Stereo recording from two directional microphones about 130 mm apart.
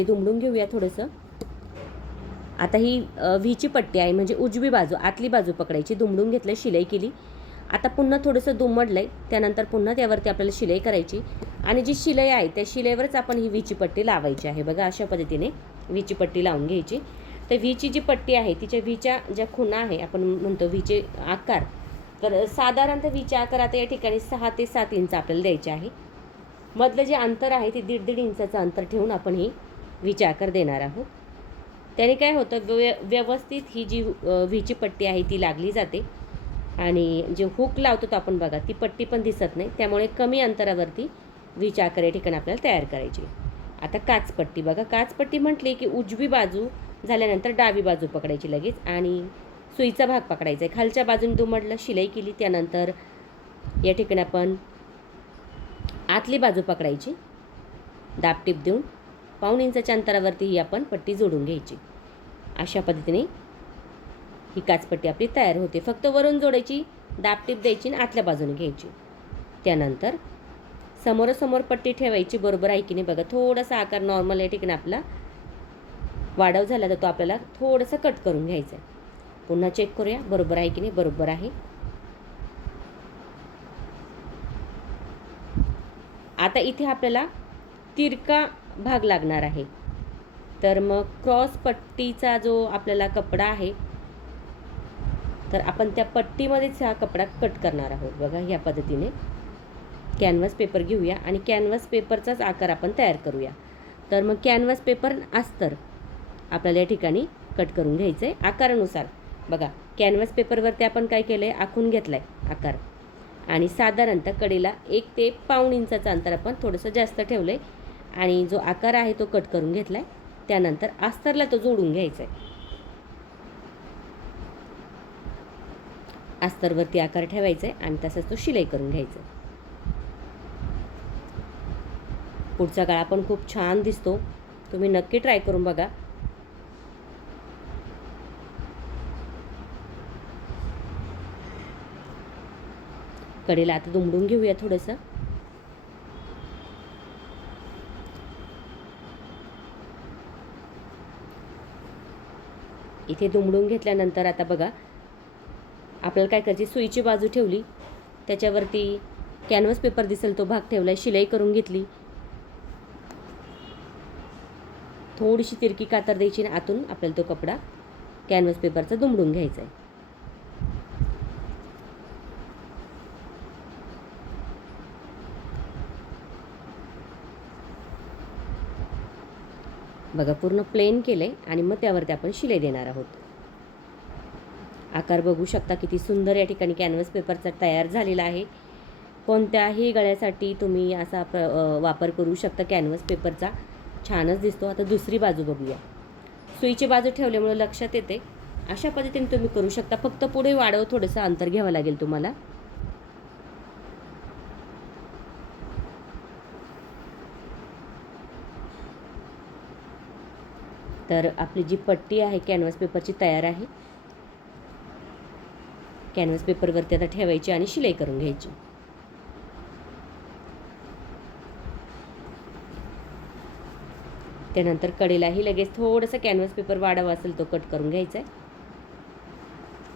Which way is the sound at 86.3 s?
50° left (ahead or behind).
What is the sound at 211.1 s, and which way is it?
A woman's voice, 40° left (ahead or behind).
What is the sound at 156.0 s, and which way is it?
A woman's voice, 45° left (ahead or behind).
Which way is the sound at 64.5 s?
45° left (ahead or behind).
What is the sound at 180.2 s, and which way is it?
A woman's voice, 40° left (ahead or behind).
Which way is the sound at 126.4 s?
45° left (ahead or behind).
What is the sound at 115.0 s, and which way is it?
A woman's voice, 45° left (ahead or behind).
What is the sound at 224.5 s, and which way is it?
A woman's voice, 45° left (ahead or behind).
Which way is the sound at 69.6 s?
45° left (ahead or behind).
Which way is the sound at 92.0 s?
45° left (ahead or behind).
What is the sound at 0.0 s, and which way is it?
A woman's voice, 35° left (ahead or behind).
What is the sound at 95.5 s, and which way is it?
A woman's voice, 50° left (ahead or behind).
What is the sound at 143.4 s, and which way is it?
A woman's voice, 45° left (ahead or behind).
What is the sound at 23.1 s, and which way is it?
A woman's voice, 40° left (ahead or behind).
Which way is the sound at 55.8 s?
45° left (ahead or behind).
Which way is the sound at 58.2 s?
45° left (ahead or behind).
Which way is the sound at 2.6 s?
35° left (ahead or behind).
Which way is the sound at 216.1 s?
40° left (ahead or behind).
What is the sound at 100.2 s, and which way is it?
A woman's voice, 40° left (ahead or behind).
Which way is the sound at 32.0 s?
45° left (ahead or behind).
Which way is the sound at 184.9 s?
40° left (ahead or behind).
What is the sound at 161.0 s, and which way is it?
A woman's voice, 35° left (ahead or behind).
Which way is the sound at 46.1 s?
45° left (ahead or behind).